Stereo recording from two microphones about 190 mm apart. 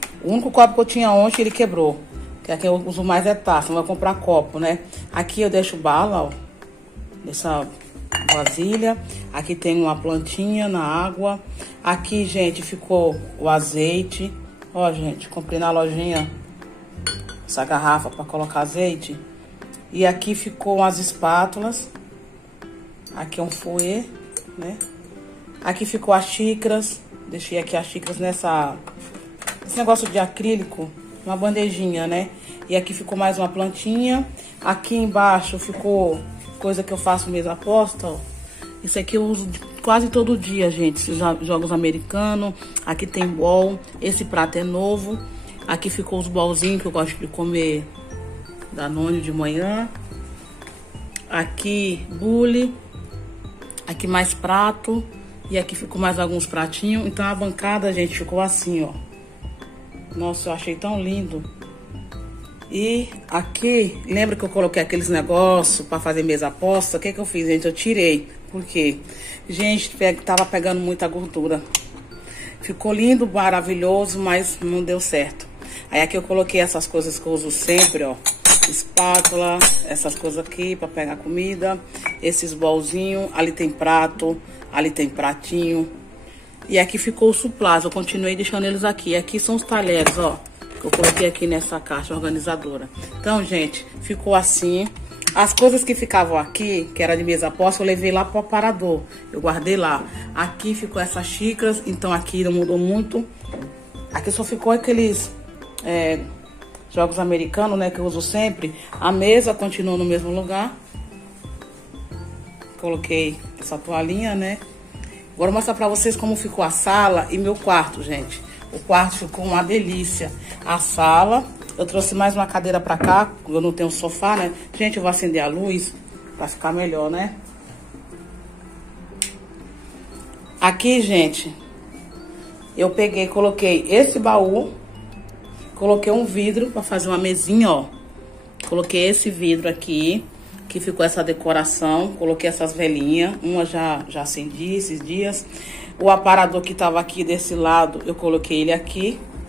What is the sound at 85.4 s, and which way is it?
Speech, 5° right (ahead or behind).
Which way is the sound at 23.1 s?
Centre (ahead or behind).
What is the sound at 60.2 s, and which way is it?
Speech, centre (ahead or behind).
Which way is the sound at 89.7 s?
5° left (ahead or behind).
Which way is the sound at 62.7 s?
Centre (ahead or behind).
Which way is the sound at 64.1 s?
5° right (ahead or behind).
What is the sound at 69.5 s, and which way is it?
Speech, centre (ahead or behind).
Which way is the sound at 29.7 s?
Centre (ahead or behind).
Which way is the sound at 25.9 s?
Centre (ahead or behind).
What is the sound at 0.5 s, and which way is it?
Speech, 15° right (ahead or behind).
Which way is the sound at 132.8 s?
Centre (ahead or behind).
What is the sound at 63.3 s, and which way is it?
Speech, 10° right (ahead or behind).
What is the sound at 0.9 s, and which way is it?
Speech, centre (ahead or behind).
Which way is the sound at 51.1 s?
Centre (ahead or behind).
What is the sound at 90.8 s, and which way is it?
Speech, 5° right (ahead or behind).